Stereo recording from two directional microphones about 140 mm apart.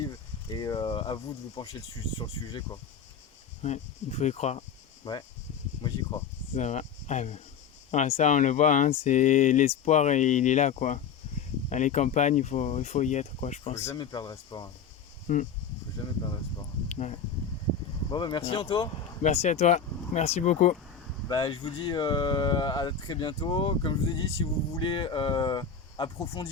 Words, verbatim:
Et euh, à vous de vous pencher le su- sur le sujet, quoi. Ouais, il faut y croire. Ouais, moi j'y crois. Ça va. Ouais, mais... ouais, ça on le voit, hein, c'est l'espoir et il est là, quoi. Dans les campagnes, il faut, il faut y être, quoi, je pense. Faut jamais perdre espoir. Hein. Mm. Faut jamais perdre espoir. Ouais. Bon bah merci ouais. Anto. Merci à toi, merci beaucoup. Bah je vous dis euh, à très bientôt. Comme je vous ai dit, si vous voulez euh, approfondir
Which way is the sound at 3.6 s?
55° left (ahead or behind).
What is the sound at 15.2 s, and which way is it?
Speech, 55° left (ahead or behind).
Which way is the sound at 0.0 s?
30° left (ahead or behind).